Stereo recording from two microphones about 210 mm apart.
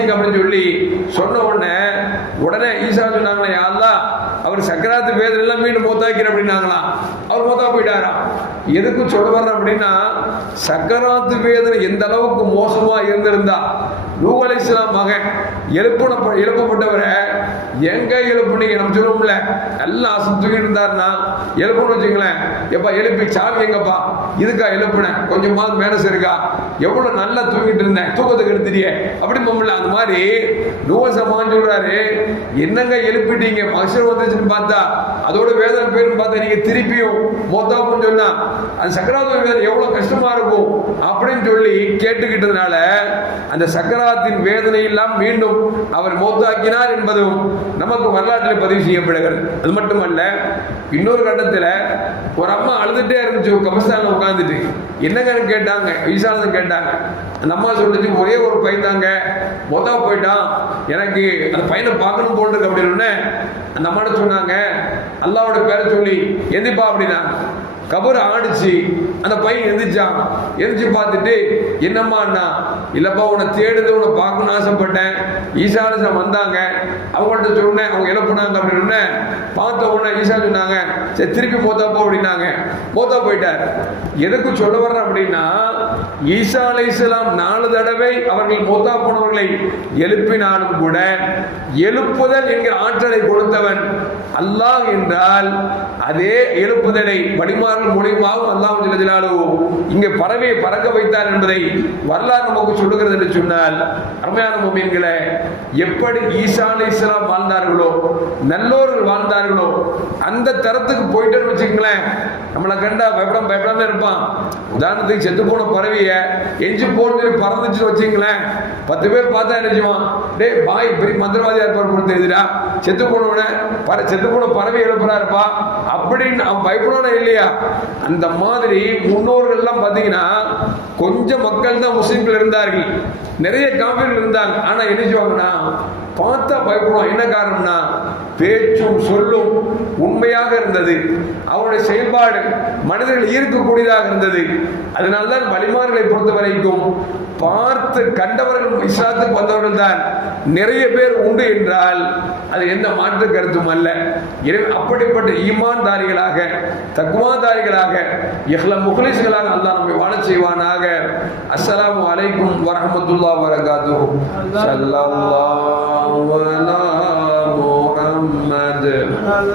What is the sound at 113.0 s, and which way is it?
A man's voice, 60° left (ahead or behind).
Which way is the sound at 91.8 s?
60° left (ahead or behind).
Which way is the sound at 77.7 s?
65° left (ahead or behind).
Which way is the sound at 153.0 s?
60° left (ahead or behind).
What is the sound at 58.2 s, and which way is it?
A man's voice, 60° left (ahead or behind).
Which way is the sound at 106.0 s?
60° left (ahead or behind).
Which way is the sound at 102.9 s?
60° left (ahead or behind).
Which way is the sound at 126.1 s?
60° left (ahead or behind).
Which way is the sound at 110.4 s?
60° left (ahead or behind).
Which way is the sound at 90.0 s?
60° left (ahead or behind).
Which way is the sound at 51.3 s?
60° left (ahead or behind).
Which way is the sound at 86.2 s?
60° left (ahead or behind).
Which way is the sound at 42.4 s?
65° left (ahead or behind).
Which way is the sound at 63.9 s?
60° left (ahead or behind).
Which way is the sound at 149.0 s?
60° left (ahead or behind).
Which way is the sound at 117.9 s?
65° left (ahead or behind).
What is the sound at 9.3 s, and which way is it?
Speech, 60° left (ahead or behind).